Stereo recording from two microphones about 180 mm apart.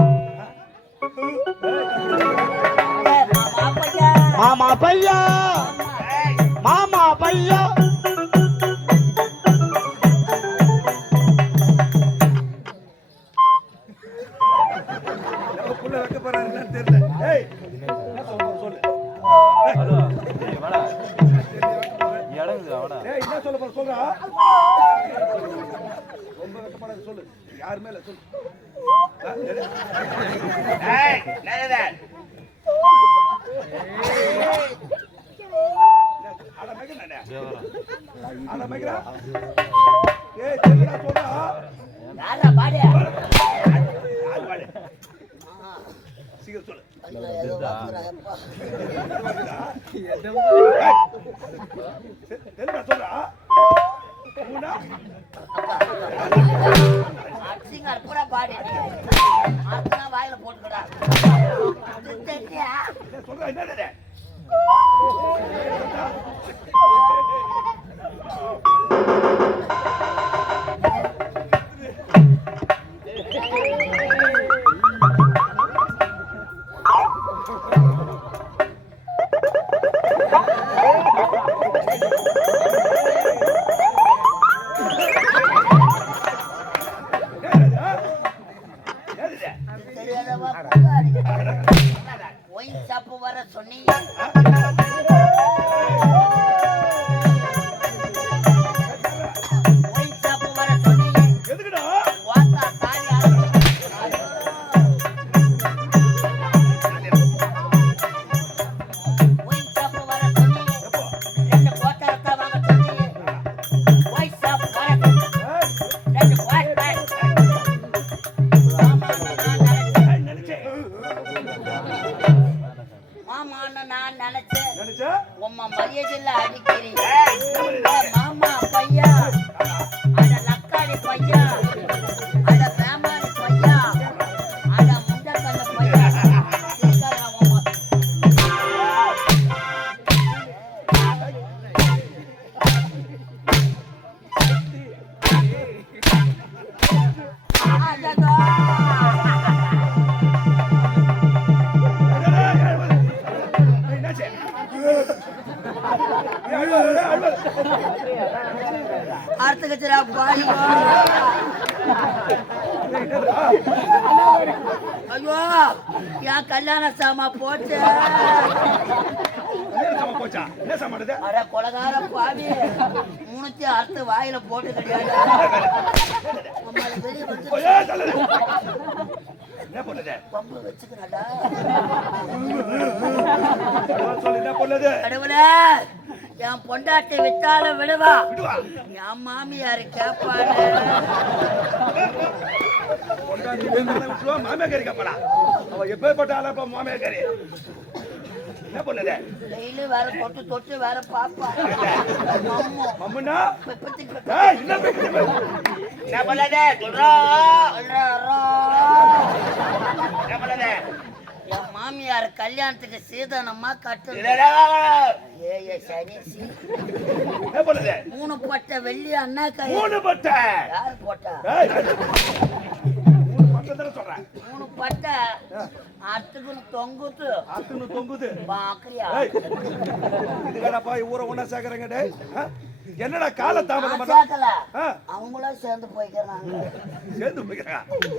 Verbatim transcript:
மாமா பையா மாமா பையா புள்ள வைக்க போறாருன்னு தெரியல. ஏய் என்ன சொல்ற சொல்லு. ஹலோ ஏய் வாடா இடங்க வாடா. ஏய் என்ன சொல்ல போற சொல்றா. ரொம்ப வெக்கமாடாத சொல்லு. யார் மேல சொல்லு. ஏய் என்னடா அட மகனடா அட மகரா. ஏய் என்னடா சொல்றா. யாரா பாடியா யார் பாடி சீக்கிரம் சொல்லு. ஏதோ வாங்குறாயப்பா ஏதோ என்னடா சொல்றா. பூனா அடிங்க பூரா பாடி ஆத்னா வாயில போட்டுடா. தெரியல சொல்றா என்னடா. ஐயோ என் கல்யாண சாமா போச்சு. அட கொலகார பாவி முன்னூத்தி அறுத்து வாயில போட்டு கிடையாது. வச்சுக்கிறாடா கடவுளே என் பொண்டாட்டி வித்தால விடுவா என் மாமியாரு கேப்பாரு. மாமியாரி கேப்பா அவ எப்பேற்பட்ட ஆளா மாமியாரி என்ன பண்ணுது. டெய்லி வேற தொட்டு தொட்டு வேற பாப்பா. மம்முனா என்ன பண்ணுது சொல்றா என்ன பண்ணுது. என் மாமியார் கல்யாணத்துக்கு சீதனமா கட்டு மூணு பட்டை வெள்ளி அண்ணா கை மூணு பட்டை யாரு போட்டா மூணு பட்டை அத்துக்குன்னு தொங்குது அத்துன்னு தொங்குது பாக்குறியா. இதுக்கடப்பா ஊரை ஒண்ணா சேர்க்கறங்க. என்னடா கால தாமதம் அவங்களா சேர்ந்து போய்க்கிறாங்க சேர்ந்து போய்க்கிறாங்க.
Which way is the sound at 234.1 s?
15° right (ahead or behind).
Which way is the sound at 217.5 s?
5° left (ahead or behind).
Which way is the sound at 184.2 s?
Centre (ahead or behind).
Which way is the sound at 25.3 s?
10° left (ahead or behind).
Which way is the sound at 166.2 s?
10° right (ahead or behind).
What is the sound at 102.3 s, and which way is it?
Music, 15° right (ahead or behind).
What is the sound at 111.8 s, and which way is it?
Music, 10° left (ahead or behind).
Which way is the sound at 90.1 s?
10° right (ahead or behind).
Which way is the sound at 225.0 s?
10° right (ahead or behind).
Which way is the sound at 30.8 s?
5° right (ahead or behind).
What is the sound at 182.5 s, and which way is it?
Speech, 10° right (ahead or behind).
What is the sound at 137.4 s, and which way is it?
Music, 15° right (ahead or behind).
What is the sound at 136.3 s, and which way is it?
Music, centre (ahead or behind).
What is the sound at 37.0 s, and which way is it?
Speech, 5° right (ahead or behind).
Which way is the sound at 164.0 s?
25° right (ahead or behind).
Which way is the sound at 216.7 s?
35° left (ahead or behind).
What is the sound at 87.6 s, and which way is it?
Music, 5° left (ahead or behind).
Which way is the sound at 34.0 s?
20° right (ahead or behind).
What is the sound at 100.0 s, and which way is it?
Music, 15° right (ahead or behind).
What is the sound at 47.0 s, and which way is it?
Speech, 20° right (ahead or behind).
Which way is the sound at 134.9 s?
15° left (ahead or behind).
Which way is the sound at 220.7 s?
10° right (ahead or behind).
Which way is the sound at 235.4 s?
15° right (ahead or behind).